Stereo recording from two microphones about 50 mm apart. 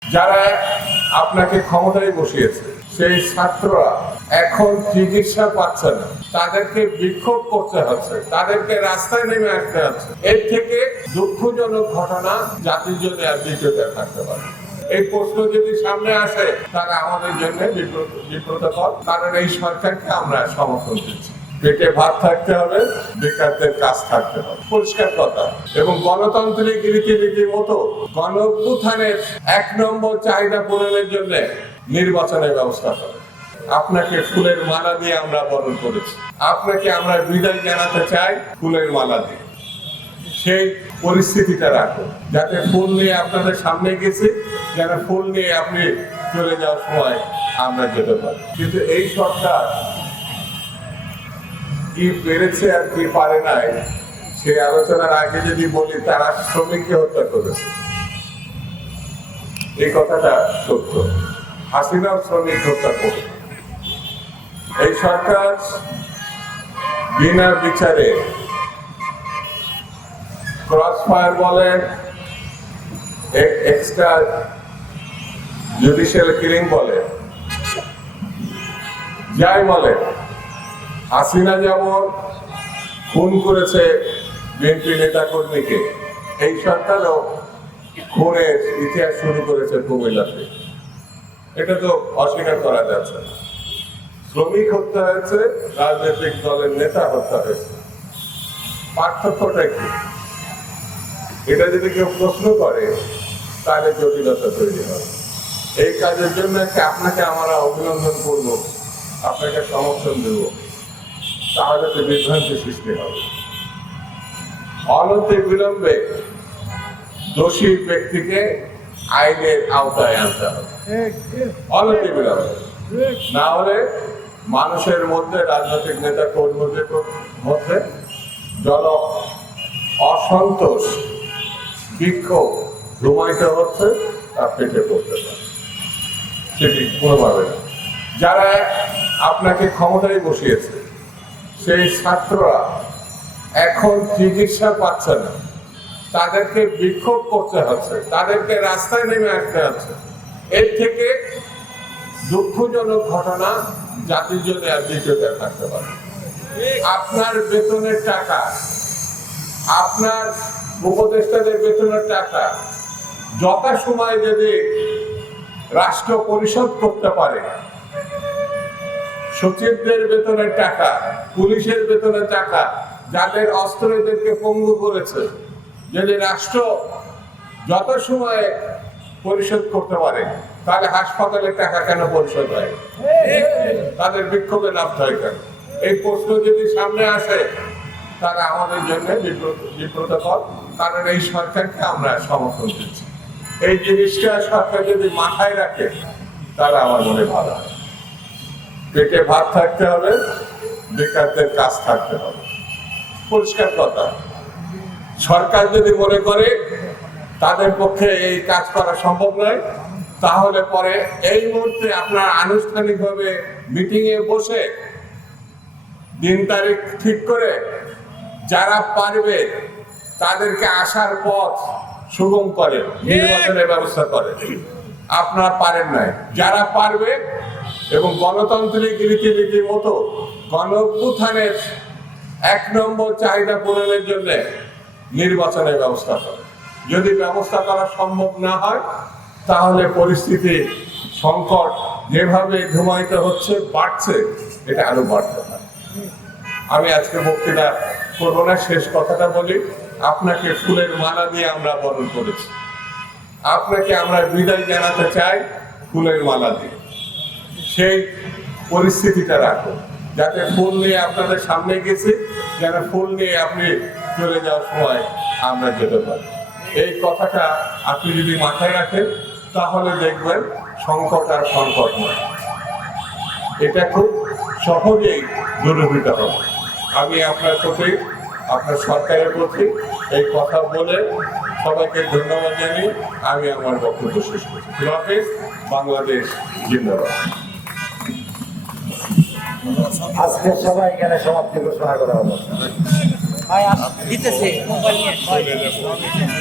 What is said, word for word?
যারা আপনাকে ক্ষমতায় বসিয়েছে সেই ছাত্ররা এখন চিকিৎসা পাচ্ছে না, তাদেরকে বিক্ষোভ করতে হচ্ছে, তাদেরকে রাস্তায় নেমে আসতে হচ্ছে। এর থেকে দুঃখজনক ঘটনা জাতির জন্য আর দ্বিতীয়টা থাকতে পারে। এই প্রশ্ন যদি সামনে আসে তারা আমাদের জন্য বিব্রতকর, কারণ এই সরকারকে আমরা সমর্থন দিচ্ছি। পেটে ভাত থাকতে হবে, বেকারদের কাজ থাকতে হবে, পরিষ্কার কথা। এবং গণতান্ত্রিক রীতিনীতির মতো গণঅভ্যুত্থানের এক নম্বর চাহিদা পূরণের জন্য নির্বাচনের ব্যবস্থা করে। আপনাকে ফুলের মালা দিয়ে আমরা বরণ করেছি, আপনাকে আমরা বিদায় জানাতে চাই ফুলের মালা দিয়ে। সেই পরিস্থিতিটা রাখুন, যাতে ফুল নিয়ে আপনাদের সামনে গেছি, যেন ফুল নিয়ে আপনি চলে যাওয়ার সময় আমরা যেতে পারি। কিন্তু এই সরকার কি পেরেছে আর কি পারে নাই, সেই আলোচনার আগে যদি বলি, তারা শ্রমিককে হত্যা করেছে। এই কথাটা সত্য, হাসিনাও শ্রমিক হত্যা করে। এই সরকার বিনা বিচারে ক্রস ফায়ার বলেন, এক্সট্রা জুডিশিয়াল কিলিং বলেন, যাই বলেন, হাসিনা যেমন খুন করেছে বিএনপি নেতা কর্মীকে, এই সরকারও খুনের ইতিহাস শুরু করেছে কুমিল্লাতে। এটা তো অস্বীকার করা যাচ্ছে না। শ্রমিক হত্যা হয়েছে, রাজনৈতিক দলের নেতা হত্যা হয়েছে, পার্থক্যটা কি? এটা যদি কেউ প্রশ্ন করে তাহলে জটিলতা তৈরি হয়। এই কাজের জন্য আপনাকে আমরা অভিনন্দন করব, আপনাকে সমর্থন দেব, তাহলে তো বিভ্রান্তি সৃষ্টি হবে। অনতি বিলম্বে দোষী ব্যক্তিকে আইনের আওতায় আনতে হবে, অনতি বিলম্বে। না হলে মানুষের মধ্যে, রাজনৈতিক নেতা কর্মীদের মধ্যে জন অসন্তোষ, বিক্ষোভ রুমায়িত হচ্ছে, তা পেটে পড়তে পারে। সেটি কোনোভাবে না। যারা আপনাকে ক্ষমতায় বসিয়েছে সেই ছাত্ররা এখন চিকিৎসা পাচ্ছে না, তাদেরকে বিক্ষোভ করতে হচ্ছে, তাদেরকে রাস্তায় নেমে আসতে হচ্ছে। এর থেকে দুঃখজনক ঘটনা জাতির জন্য আর দ্বিতীয়টা থাকতে পারে। আপনার বেতনের টাকা, আপনার উপদেষ্টাদের বেতনের টাকা যথাসময়ে যদি রাষ্ট্র পরিশোধ করতে পারে, সচিবদের বেতনের টাকা, পুলিশের বেতনের টাকা, যাদের অস্ত্রদেরকে পঙ্গু করেছে, যদি রাষ্ট্র যত সময়ে পরিশোধ করতে পারে, তাহলে হাসপাতালের টাকা কেন পরিশোধ হয়? তাদের বিক্ষোভে লাভ হয় কেন? এই প্রশ্ন যদি সামনে আসে তারা আমাদের জন্য বিব্রতকর, কারণ এই সরকারকে আমরা সমর্থন দিচ্ছি। এই জিনিসটা সরকার যদি মাথায় রাখে তাহলে আমার মনে ভালো হয়। পেটে ভাত থাকতে হবে, বেকারদের কাজ থাকতে হবে, পরিষ্কার কথা। সরকার যদি মনে করে তাদের পক্ষে এই কাজ করা সম্ভব নয়, তাহলে পরে এই মুহূর্তে আপনার আনুষ্ঠানিকভাবে মিটিং এ বসে দিন তারিখ ঠিক করে যারা পারবে তাদেরকে আসার পথ সুগম করে নির্বাচনের ব্যবস্থা করে। আপনারা পারেন নাই, যারা পারবে এবং গণতান্ত্রিক রীতিনীতির মতো গণঅভ্যুত্থানের এক নম্বর চাহিদা পূরণের জন্য নির্বাচনের ব্যবস্থা করে। যদি ব্যবস্থা করা সম্ভব না হয় তাহলে পরিস্থিতি সংকট যেভাবে ধুমায়িত হচ্ছে, বাড়ছে, এটা আরো বাড়তে পারে। আমি আজকে বক্তৃতা করব না, শেষ কথাটা বলি, আপনাকে ফুলের মালা দিয়ে আমরা বরণ করেছি, আপনাকে আমরা বিদায় জানাতে চাই ফুলের মালা দিয়ে। সেই পরিস্থিতিটা রাখুন, যাতে ফুল নিয়ে আপনাদের সামনে গেছি, যেন ফুল নিয়ে আপনি চলে যাওয়ার সময় আমরা যেতে পারি। এই কথাটা আপনি যদি মাথায় রাখেন তাহলে দেখবেন সংকট আর সংকট নয়, এটা খুব সহজেই দূরীভূত হবে। আমি আপনার প্রতি, আপনার সরকারের প্রতি এই কথা বলে সবাইকে ধন্যবাদ জানিয়ে আমি আমার বক্তব্য শেষ করছি। হাফেজ, বাংলাদেশ জিন্দাবাদ। আজকে সবাই এখানে সমাপ্তি ঘোষণা করা হবে।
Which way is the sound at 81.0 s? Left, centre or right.
Left.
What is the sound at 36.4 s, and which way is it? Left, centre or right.
A man's voice, left.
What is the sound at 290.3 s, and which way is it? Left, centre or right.
Speech, left.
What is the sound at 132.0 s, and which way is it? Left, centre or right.
A man's voice, left.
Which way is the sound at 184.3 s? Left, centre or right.
Left.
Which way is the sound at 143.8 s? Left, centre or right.
Left.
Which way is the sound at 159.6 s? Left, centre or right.
Left.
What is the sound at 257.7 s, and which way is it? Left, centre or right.
A man's voice, left.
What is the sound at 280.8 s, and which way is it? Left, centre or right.
Speech, left.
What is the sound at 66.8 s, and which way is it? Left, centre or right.
Music, centre.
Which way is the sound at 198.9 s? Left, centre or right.
Left.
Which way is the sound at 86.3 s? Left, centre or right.
Left.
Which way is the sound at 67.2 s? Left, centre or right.
Left.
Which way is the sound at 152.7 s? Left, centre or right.
Left.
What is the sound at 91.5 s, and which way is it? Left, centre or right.
A man's voice, left.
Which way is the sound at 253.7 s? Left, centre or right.
Left.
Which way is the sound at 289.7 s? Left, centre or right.
Left.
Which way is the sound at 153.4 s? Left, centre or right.
Left.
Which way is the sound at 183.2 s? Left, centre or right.
Left.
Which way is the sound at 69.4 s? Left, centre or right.
Right.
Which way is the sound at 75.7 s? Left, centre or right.
Left.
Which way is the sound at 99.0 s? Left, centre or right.
Left.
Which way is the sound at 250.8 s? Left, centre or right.
Left.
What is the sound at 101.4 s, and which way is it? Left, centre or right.
A man's voice, left.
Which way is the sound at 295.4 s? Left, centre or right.
Left.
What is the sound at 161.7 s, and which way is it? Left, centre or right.
A man's voice, left.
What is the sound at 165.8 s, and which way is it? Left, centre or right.
A man's voice, left.